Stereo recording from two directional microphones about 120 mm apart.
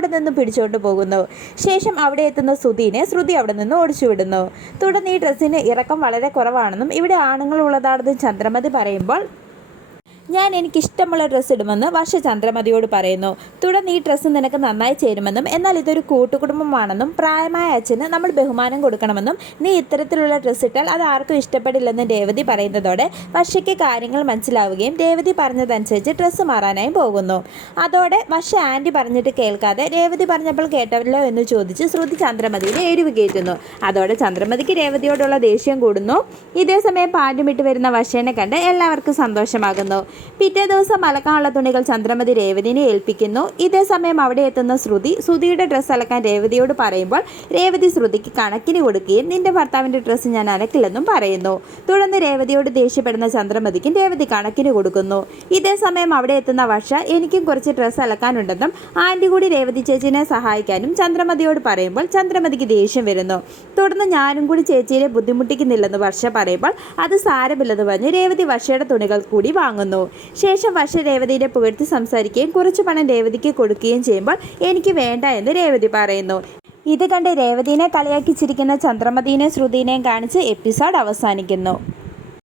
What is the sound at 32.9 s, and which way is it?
A woman's voice, 5° right (ahead or behind).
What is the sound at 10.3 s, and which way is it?
A woman's voice, 40° right (ahead or behind).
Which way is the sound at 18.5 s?
45° right (ahead or behind).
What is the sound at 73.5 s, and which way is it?
A woman's voice, 20° right (ahead or behind).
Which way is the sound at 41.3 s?
15° right (ahead or behind).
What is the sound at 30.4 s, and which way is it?
A woman's voice, 45° right (ahead or behind).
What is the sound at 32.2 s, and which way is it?
A woman's voice, 15° right (ahead or behind).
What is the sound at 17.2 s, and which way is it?
A woman's voice, 25° right (ahead or behind).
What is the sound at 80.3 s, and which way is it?
Speech, 35° right (ahead or behind).